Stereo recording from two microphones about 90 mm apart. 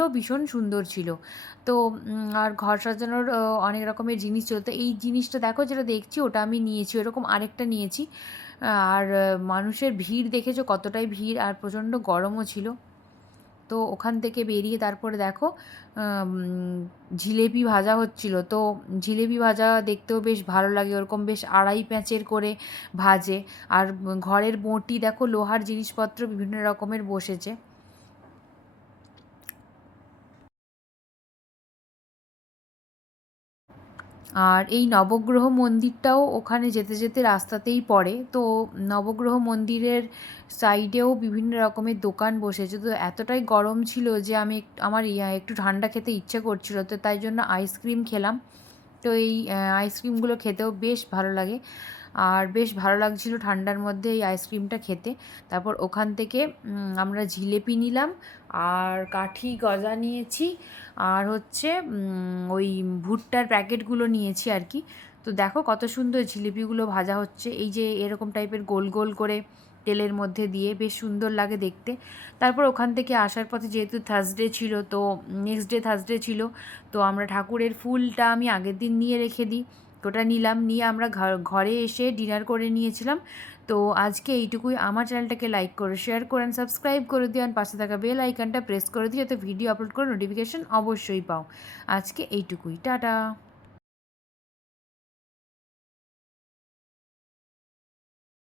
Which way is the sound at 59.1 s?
30° left (ahead or behind).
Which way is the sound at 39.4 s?
40° left (ahead or behind).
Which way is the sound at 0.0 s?
40° left (ahead or behind).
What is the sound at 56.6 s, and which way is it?
Speech, 20° left (ahead or behind).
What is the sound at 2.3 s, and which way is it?
A woman's voice, 35° left (ahead or behind).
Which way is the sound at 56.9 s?
40° left (ahead or behind).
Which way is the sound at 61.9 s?
15° left (ahead or behind).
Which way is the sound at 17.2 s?
40° left (ahead or behind).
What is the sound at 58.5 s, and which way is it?
Speech, 25° left (ahead or behind).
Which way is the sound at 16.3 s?
20° left (ahead or behind).